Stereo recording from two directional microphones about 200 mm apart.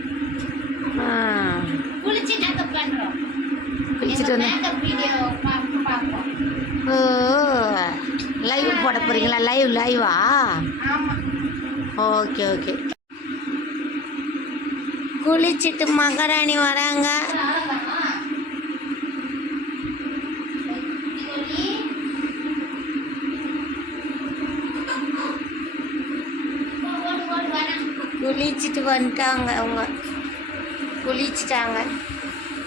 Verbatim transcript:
குளிச்சு மேக்கப் பண்றோம். குளிச்சிட்டு வந்து மேக்கப் வீடியோ பாப்போம். ஓ லைவ் போட போறீங்களா? லைவ் லைவா? ஆமா. Okay okay. குளிச்சிட்டு மகாராணி வராங்க. குளிச்சுட்டு வந்துட்டாங்க, அவங்க குளிச்சுட்டாங்க.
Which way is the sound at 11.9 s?
20° left (ahead or behind).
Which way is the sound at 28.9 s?
5° left (ahead or behind).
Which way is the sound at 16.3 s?
10° left (ahead or behind).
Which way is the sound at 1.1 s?
15° left (ahead or behind).